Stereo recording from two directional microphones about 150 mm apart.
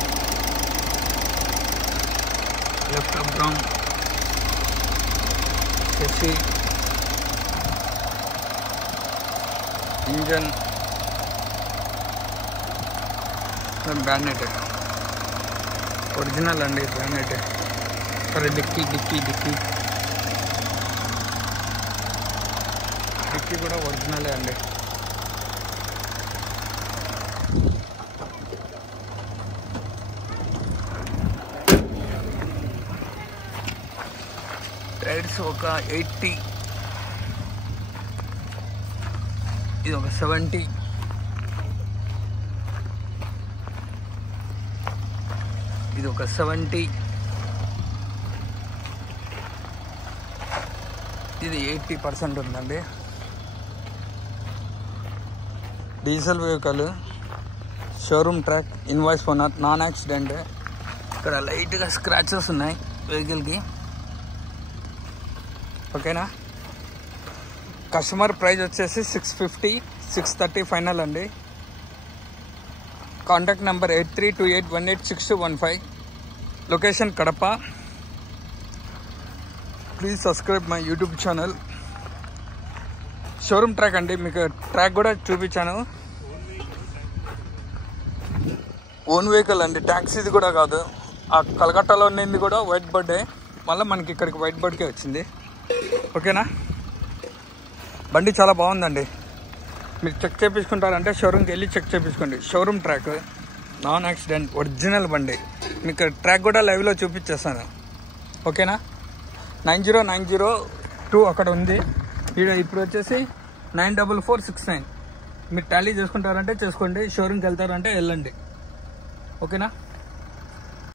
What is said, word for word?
left up down chassis, engine bonnet original and bonnet for dicky dicky dicky dicky kuda original andi. Tyres ఒక eighty, ఇది ఒక seventy. ఇది ఒక seventy, ఇది eighty percent ఉందండి. Diesel vehicle, showroom track, invoice owner, non accident. ఇక్కడ లైట్గా scratches ఉన్నాయి వెహికల్కి. ఓకేనా. కస్టమర్ ప్రైస్ వచ్చేసి six fifty six thirty final అండి. Contact number eight three two eight one eight six two one five. Location Kadapa. Please subscribe my YouTube channel. Showroom track అండి, మీకు track కూడా చూపించాను. ఓన్ వెహికల్ అండి, ట్యాక్సీది కూడా కాదు. ఆ కలకట్టాలో ఉన్నది కూడా వైట్ బర్డే, మళ్ళీ మనకి ఇక్కడికి వైట్ బర్డ్కే వచ్చింది. ఓకేనా. బండి చాలా బాగుందండి. మీరు చెక్ చేయించుకుంటారంటే షోరూమ్కి వెళ్ళి చెక్ చేయించుకోండి. Showroom track, non accident, original బండి. మీకు ట్రాక్ కూడా లైవ్లో చూపించేస్తాను. ఓకేనా. Nine zero nine zero two అక్కడ ఉంది. ఇప్పుడు వచ్చేసి nine double four six nine. మీరు టాలీ చేసుకుంటారంటే చేసుకోండి, షోరూమ్కి వెళ్తారంటే వెళ్ళండి. ఓకేనా.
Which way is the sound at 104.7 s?
20° left (ahead or behind).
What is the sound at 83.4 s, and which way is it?
Speech, 10° left (ahead or behind).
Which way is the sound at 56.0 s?
50° left (ahead or behind).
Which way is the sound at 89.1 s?
35° left (ahead or behind).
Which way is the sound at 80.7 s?
10° left (ahead or behind).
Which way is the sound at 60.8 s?
15° left (ahead or behind).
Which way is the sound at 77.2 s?
5° left (ahead or behind).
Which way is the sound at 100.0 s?
10° right (ahead or behind).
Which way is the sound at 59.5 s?
45° left (ahead or behind).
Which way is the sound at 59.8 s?
30° left (ahead or behind).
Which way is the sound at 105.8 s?
20° left (ahead or behind).